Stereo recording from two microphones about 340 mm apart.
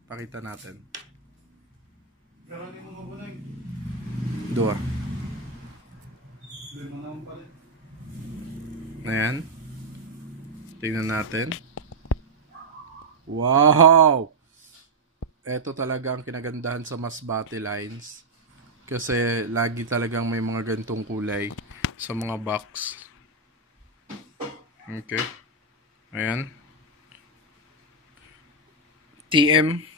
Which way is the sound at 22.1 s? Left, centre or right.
Centre.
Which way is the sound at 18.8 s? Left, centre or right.
Centre.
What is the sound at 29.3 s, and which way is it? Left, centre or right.
Speech, centre.